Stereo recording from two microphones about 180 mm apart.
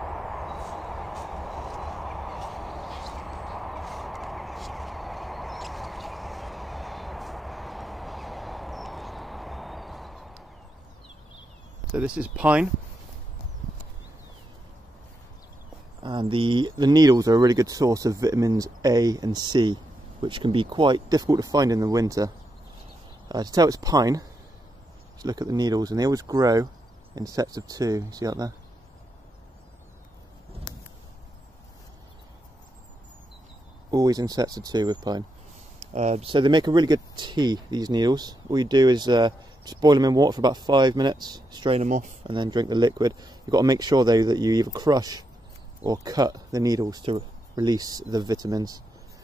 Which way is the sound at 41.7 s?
45° right (ahead or behind).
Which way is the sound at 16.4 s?
25° right (ahead or behind).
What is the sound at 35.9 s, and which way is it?
Speech, 35° right (ahead or behind).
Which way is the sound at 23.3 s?
20° right (ahead or behind).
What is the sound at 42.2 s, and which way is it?
Speech, 25° right (ahead or behind).